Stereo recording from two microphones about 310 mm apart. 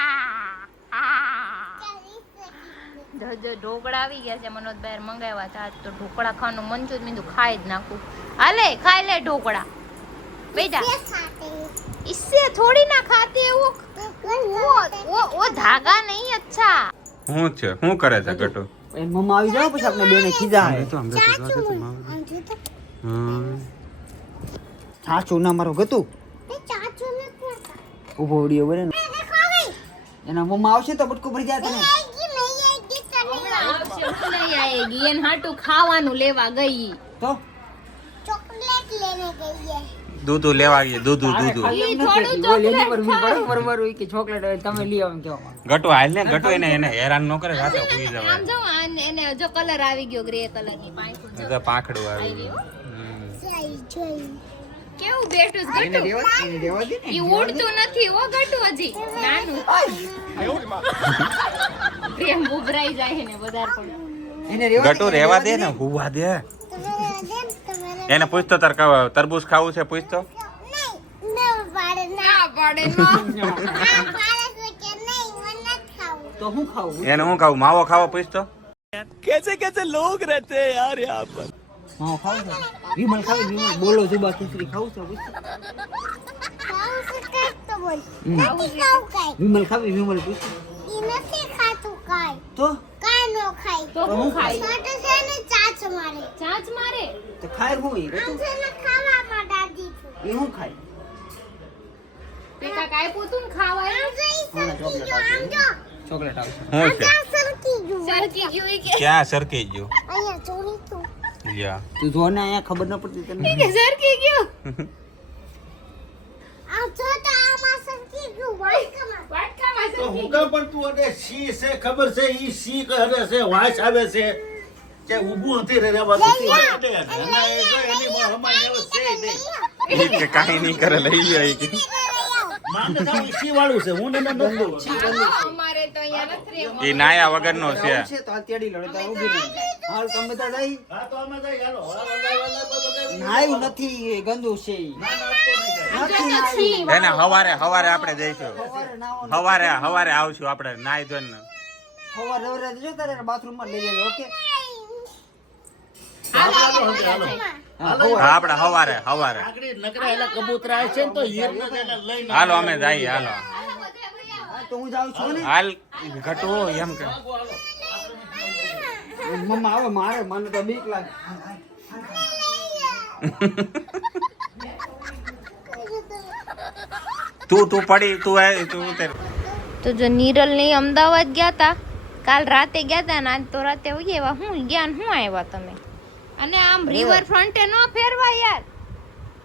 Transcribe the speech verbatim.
ઢોકળા આવી ગયા છે. મનોજ બહાર મંગાવ્યા હતા તો ઢોકળા ખાવાનું મન થયું, મેં ખાઈ જ નાખું. હાલે ખાઈ લે ઢોકળા બેટા. इससे थोड़ी ना खाते वो वो वो वो धागा नहीं अच्छा. હું છે હું કરે છે ગટો? એ મમ્મા આવી જાવ પછી આપણે બેને ખીજા આવે તો આપણે તો તો હા ચાચુ ના મારો ગતું એ ચાચુ ને ઉભો ઓડિયો બને એના મમ્મા આવશે તો બટકો ભરી જાય તને. नहीं आएगी एन हाटू खावानु लेवा गई तो चॉकलेट लेने गई है. दूध लेवा गई दूध दूध ये થોડું ચોકલેટ પર પર પરવર હોય કે ચોકલેટ તમે લઈ આવો કેવો ગટો હાલ ને ગટો એને એને હેરાન ન કરે રાતે સુઈ જવાય. આમ જો એને જો કલર આવી ગયો ગ્રે કલર ની પાંખું જો પાંખડું આવી ગયું. જોઈ જોઈ કેવું બેઠું છે ગટો. એને દેવા એને દેવા દે ને ઈ ઉડતું નથી ઓ ગટો હજી નાનું. આયો માં પ્રેમ ઉભરાઈ જાય ને વધાર પણ એને ગટો રેવા દે ને હુવા દે. એને પૂછતો તાર તરબૂચ ખાવું છે પૂછતો. નહીં ના પાડે ના પાડે નો ના પાડે કે નહીં મને ખાવું તો હું ખાવું. એને હું ખાવું માવો ખાવો પૂછતો. कैसे कैसे लोग रहते हैं यार यहाँ पर. माવો ખાવું છે વિમલ ખાવી વિમલ બોલો જુબા ખીચડી ખાવું છે પૂછતો. ખાવું છે કઈ તો બોલ નથી ખાવું કઈ. વિમલ ખાવી વિમલ પૂછતો. ઈ નથી ખાતું કાઈ તો કાઈ નો ખાય તો હું ખાઈ. છોટો છે ને ચાચ મારે ચાચ મારે તો ખાય હું ઈ તો છે ને ખાવા માં દાદી ઈ હું ખાય પેકા કાઈ પૂતું ખાવા આમ જઈ સરકી જો આમ જો ચોકલેટ આવશે. હું છે સરકી જો સરકી જો ઈ કે ક્યાં સરકી જો અહીંયા ચોરી તો યા તું જો ને અહીંયા ખબર ન પડતી તને કે સરકી ગયો. આ છોટા આમાં સરકી ગયો વાટકામાં વાટકામાં સરકી તો હુકા પણ તું અડે સી છે ખબર છે ઈ સી કહે છે વાસ આવે છે કે ઊભું હતી રે રેવા તો અડે ના એ જો એની માં હમાય ને છે નહીં કે કાઈ નહીં કરે લઈ લ્યો ઈ કે માને તો સી વાળું છે હું ને નંદુ અમારે તો અહીંયા નથી રે ઈ નાયા વગરનો છે તો આ તેડી લડતા ઊભી રહી હાલ તમે તો જઈ હા તો અમે જઈ હાલો નાયું નથી ગંદુ છે એને હવારે હવારે આપણે જઈશું હવારે હવારે આવશું આપણે નાઈ ધોઈને હવારે હવારે જો તારે બાથરૂમ માં લઈ જજો ઓકે. આપણે હવારે હવારે આગળ નકરા એલા કબૂતરા છે ને તો હીર ને લઈને હાલો અમે જઈએ હાલો તો હું જાઉં છું ને હાલ ઘટો એમ કે મમ્મા આવે મારે મને તો બીક લાગે. તું તું પડી તું આય તું તો જો નીરલ ને અમદાવાદ ગયા તા કાલ રાતે ગયા તા ને આજ તો રાતે ઉઈ એવા હું ગયા હું આવ્યા તમે અને આમ રિવર ફ્રન્ટે નો ફેરવા યાર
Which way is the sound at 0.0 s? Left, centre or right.
Centre.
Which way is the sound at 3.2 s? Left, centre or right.
Centre.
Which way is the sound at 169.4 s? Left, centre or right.
Left.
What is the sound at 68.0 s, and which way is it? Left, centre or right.
A man's voice, centre.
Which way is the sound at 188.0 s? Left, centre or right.
Centre.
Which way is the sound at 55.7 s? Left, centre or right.
Left.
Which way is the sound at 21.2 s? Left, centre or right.
Centre.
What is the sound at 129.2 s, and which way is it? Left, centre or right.
A child's voice, centre.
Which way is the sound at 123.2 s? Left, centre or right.
Centre.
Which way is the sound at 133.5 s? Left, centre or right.
Centre.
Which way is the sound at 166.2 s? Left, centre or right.
Centre.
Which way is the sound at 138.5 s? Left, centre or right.
Left.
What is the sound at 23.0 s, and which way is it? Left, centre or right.
Speech, centre.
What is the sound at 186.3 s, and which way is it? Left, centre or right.
Speech, centre.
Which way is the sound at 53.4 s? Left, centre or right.
Left.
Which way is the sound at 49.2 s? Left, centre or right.
Left.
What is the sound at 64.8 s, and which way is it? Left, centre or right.
A man's voice, centre.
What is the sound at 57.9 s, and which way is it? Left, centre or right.
Speech, left.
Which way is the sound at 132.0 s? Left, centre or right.
Centre.